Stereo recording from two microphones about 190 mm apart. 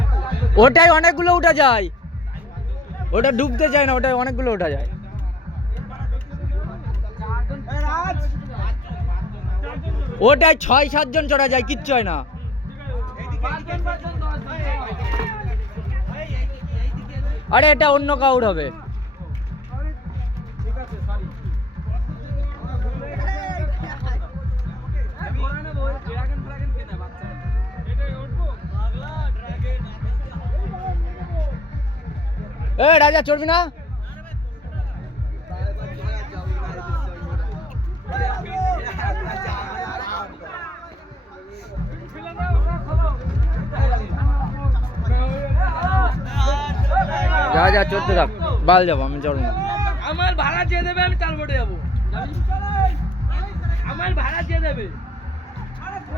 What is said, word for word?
ওটাই অনেকগুলো উঠা যায়, ওটা ডুবতে যায় না, ওটাই অনেকগুলো উঠা যায়। ওটাই ছয় সাতজন চড়া যায়, কিচ্ছু হয় না। আরে এটা অন্য কাউর হবে। এ রাজা চড়বি না? রাজা চড়তে থাক, বাল যাবো আমি, চড়বো না। আমার ভাড়া দিয়ে দেবে, আমি তার বোটে যাবো। আমার ভাড়া দিয়ে দেবে।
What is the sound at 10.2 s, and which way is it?
A man's voice, 35° left (ahead or behind).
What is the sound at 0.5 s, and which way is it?
Speech, 25° left (ahead or behind).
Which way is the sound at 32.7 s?
30° left (ahead or behind).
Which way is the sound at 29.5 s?
65° left (ahead or behind).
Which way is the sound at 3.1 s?
45° left (ahead or behind).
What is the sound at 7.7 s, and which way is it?
Music, 15° left (ahead or behind).